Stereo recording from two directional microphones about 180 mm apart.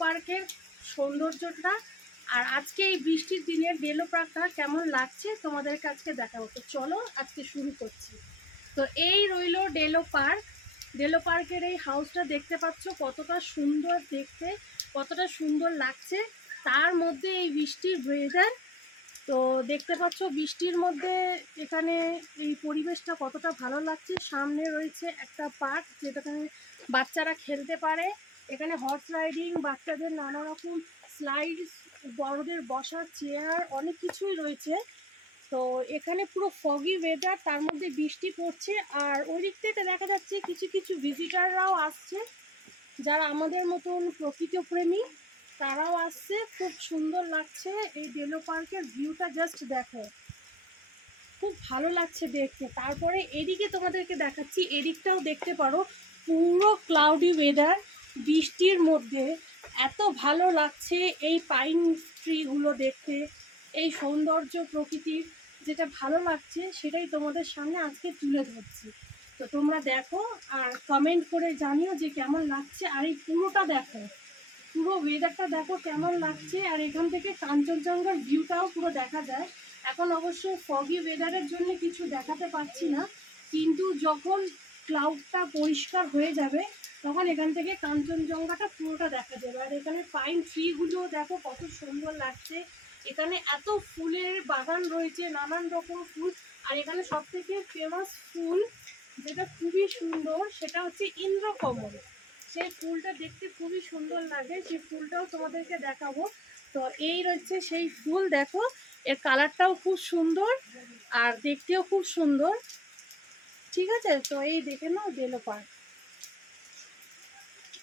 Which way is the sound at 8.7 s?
55° left (ahead or behind).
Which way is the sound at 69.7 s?
35° right (ahead or behind).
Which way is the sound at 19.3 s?
40° left (ahead or behind).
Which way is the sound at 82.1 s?
20° right (ahead or behind).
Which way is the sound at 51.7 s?
35° right (ahead or behind).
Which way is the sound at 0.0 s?
10° left (ahead or behind).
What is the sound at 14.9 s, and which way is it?
Speech, 70° left (ahead or behind).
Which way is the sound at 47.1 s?
25° right (ahead or behind).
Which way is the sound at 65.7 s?
25° right (ahead or behind).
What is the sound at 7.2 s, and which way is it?
Speech, 30° left (ahead or behind).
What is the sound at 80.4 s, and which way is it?
Speech, 15° right (ahead or behind).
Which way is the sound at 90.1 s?
30° right (ahead or behind).